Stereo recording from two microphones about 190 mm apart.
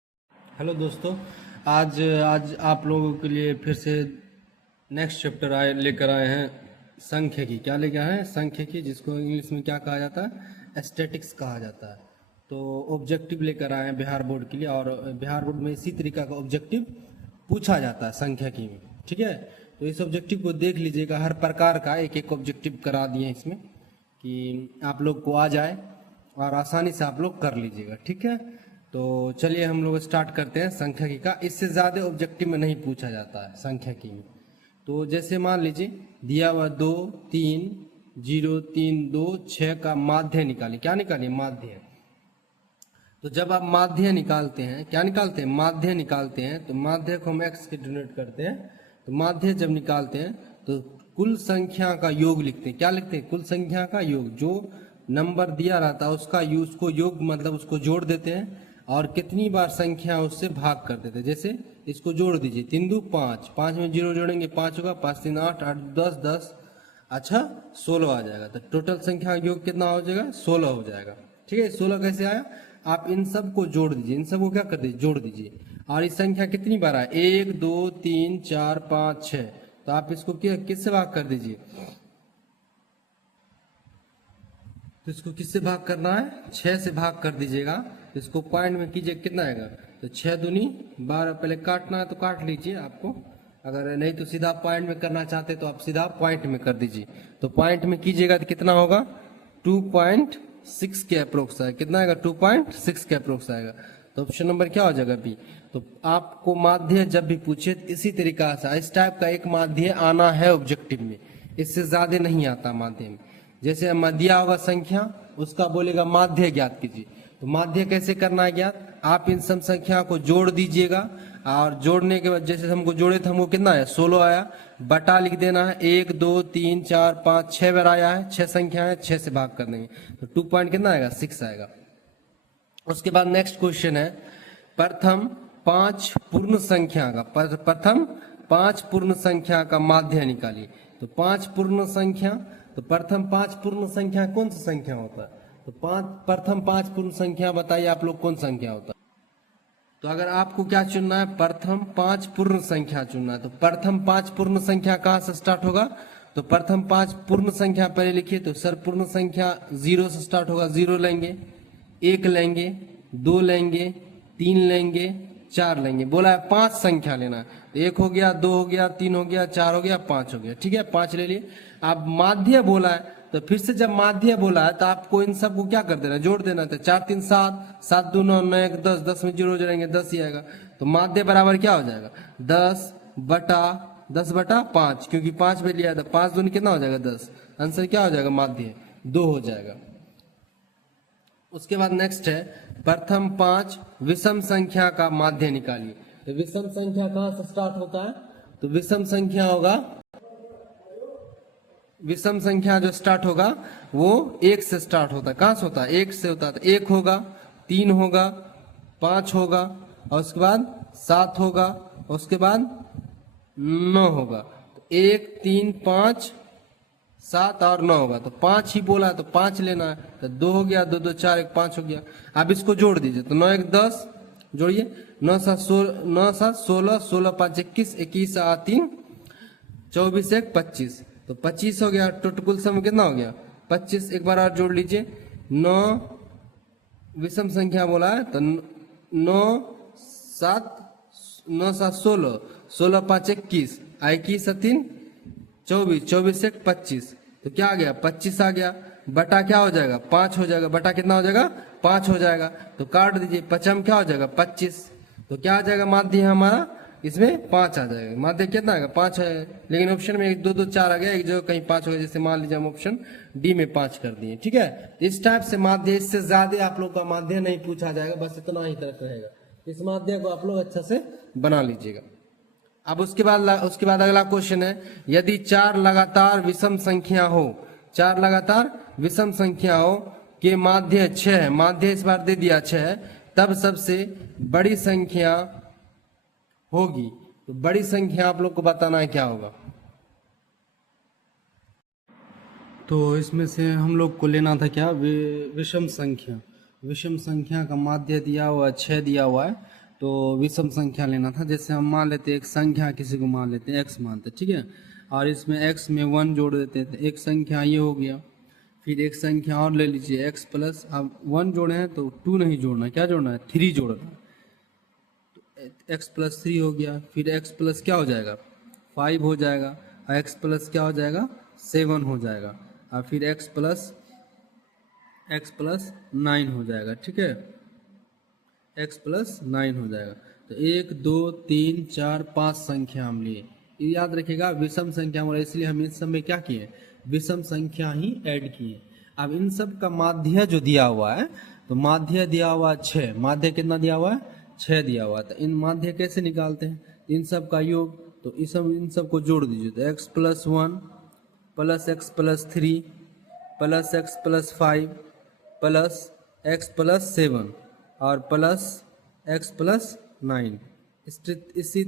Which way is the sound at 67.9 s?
55° right (ahead or behind).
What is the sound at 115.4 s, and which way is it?
A man's voice, 35° right (ahead or behind).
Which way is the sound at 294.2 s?
45° right (ahead or behind).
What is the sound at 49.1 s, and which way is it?
A man's voice, 50° right (ahead or behind).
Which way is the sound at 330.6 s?
55° right (ahead or behind).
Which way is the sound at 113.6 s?
55° right (ahead or behind).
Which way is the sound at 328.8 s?
60° right (ahead or behind).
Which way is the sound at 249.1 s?
60° right (ahead or behind).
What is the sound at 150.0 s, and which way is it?
A man's voice, 55° right (ahead or behind).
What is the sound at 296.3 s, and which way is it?
Speech, 55° right (ahead or behind).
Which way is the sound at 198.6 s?
45° right (ahead or behind).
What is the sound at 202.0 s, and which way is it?
A man's voice, 55° right (ahead or behind).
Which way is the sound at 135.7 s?
55° right (ahead or behind).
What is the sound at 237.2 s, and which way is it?
A man's voice, 60° right (ahead or behind).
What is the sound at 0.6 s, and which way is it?
A man's voice, 40° right (ahead or behind).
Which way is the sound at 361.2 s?
60° right (ahead or behind).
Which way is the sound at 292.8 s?
50° right (ahead or behind).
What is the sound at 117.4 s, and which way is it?
Mantra, 45° right (ahead or behind).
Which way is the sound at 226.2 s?
55° right (ahead or behind).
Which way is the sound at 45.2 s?
55° right (ahead or behind).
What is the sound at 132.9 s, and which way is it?
A man's voice, 50° right (ahead or behind).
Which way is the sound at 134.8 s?
55° right (ahead or behind).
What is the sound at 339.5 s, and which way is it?
A man's voice, 50° right (ahead or behind).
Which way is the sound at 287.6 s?
50° right (ahead or behind).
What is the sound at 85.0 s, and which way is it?
A man's voice, 60° right (ahead or behind).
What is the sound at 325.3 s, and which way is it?
A man's voice, 60° right (ahead or behind).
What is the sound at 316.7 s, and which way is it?
A man's voice, 60° right (ahead or behind).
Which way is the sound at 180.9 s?
60° right (ahead or behind).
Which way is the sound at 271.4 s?
55° right (ahead or behind).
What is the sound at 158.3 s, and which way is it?
A man's voice, 55° right (ahead or behind).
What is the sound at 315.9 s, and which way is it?
Speech, 60° right (ahead or behind).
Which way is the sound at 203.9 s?
60° right (ahead or behind).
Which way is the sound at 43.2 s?
55° right (ahead or behind).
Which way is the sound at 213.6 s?
55° right (ahead or behind).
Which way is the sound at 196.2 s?
30° right (ahead or behind).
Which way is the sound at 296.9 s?
45° right (ahead or behind).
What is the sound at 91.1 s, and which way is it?
A man's voice, 60° right (ahead or behind).